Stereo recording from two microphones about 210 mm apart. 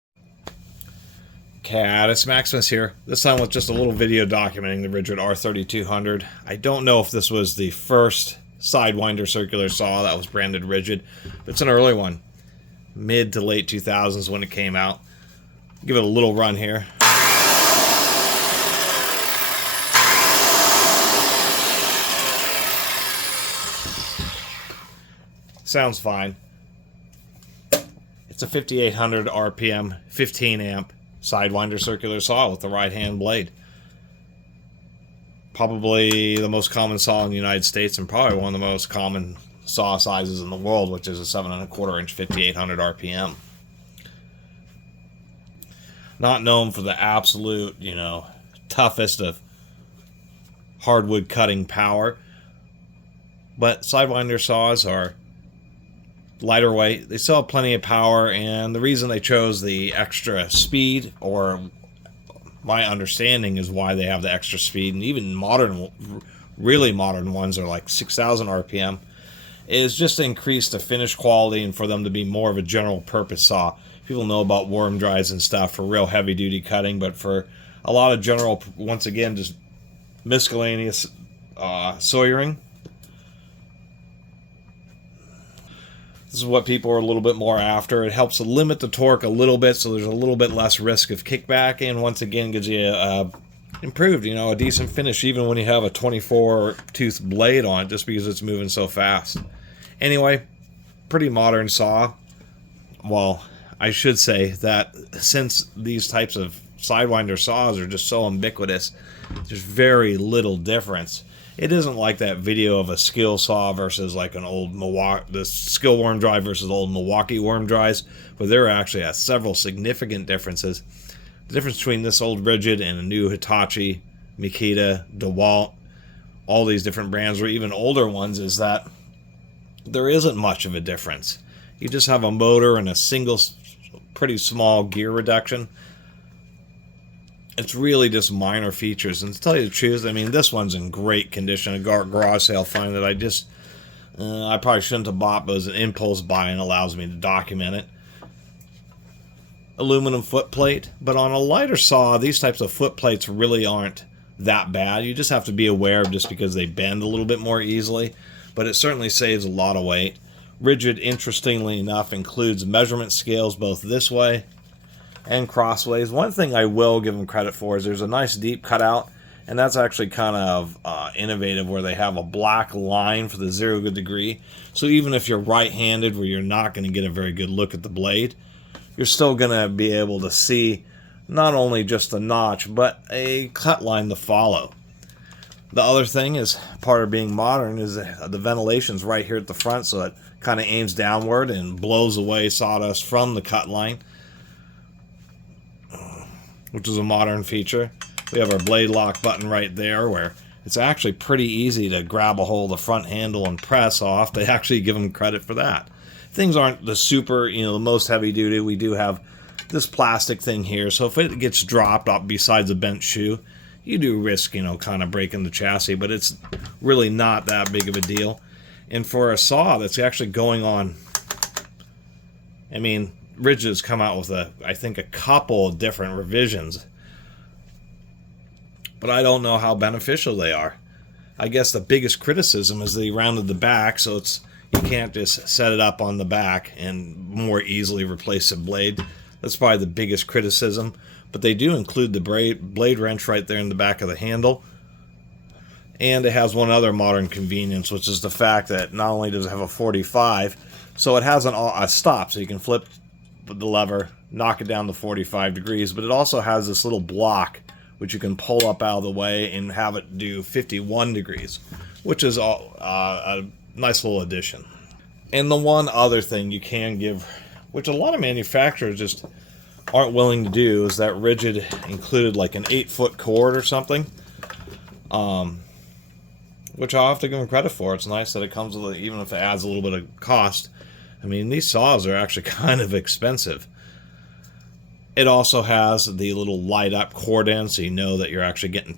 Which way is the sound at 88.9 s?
45° left (ahead or behind).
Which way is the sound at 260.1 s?
35° left (ahead or behind).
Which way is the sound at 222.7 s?
40° left (ahead or behind).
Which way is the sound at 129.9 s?
30° left (ahead or behind).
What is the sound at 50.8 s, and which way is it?
Speech, 30° left (ahead or behind).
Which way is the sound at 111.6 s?
40° left (ahead or behind).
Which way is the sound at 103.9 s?
45° left (ahead or behind).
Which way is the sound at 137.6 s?
40° left (ahead or behind).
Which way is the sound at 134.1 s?
30° left (ahead or behind).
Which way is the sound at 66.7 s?
35° left (ahead or behind).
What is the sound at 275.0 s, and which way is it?
Speech, 30° left (ahead or behind).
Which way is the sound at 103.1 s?
30° left (ahead or behind).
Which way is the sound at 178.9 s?
20° left (ahead or behind).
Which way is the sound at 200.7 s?
35° left (ahead or behind).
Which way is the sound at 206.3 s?
35° left (ahead or behind).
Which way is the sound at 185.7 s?
35° left (ahead or behind).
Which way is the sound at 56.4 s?
40° left (ahead or behind).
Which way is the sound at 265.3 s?
30° left (ahead or behind).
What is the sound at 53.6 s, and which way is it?
Speech, 35° left (ahead or behind).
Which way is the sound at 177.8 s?
35° left (ahead or behind).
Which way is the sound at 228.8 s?
50° left (ahead or behind).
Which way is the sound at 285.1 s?
35° left (ahead or behind).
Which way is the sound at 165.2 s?
20° left (ahead or behind).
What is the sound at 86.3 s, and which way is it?
Speech, 30° left (ahead or behind).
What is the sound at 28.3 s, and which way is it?
Speech, 25° left (ahead or behind).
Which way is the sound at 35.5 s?
35° left (ahead or behind).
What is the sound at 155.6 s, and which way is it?
Speech, 35° left (ahead or behind).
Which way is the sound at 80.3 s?
30° left (ahead or behind).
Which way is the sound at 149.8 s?
25° left (ahead or behind).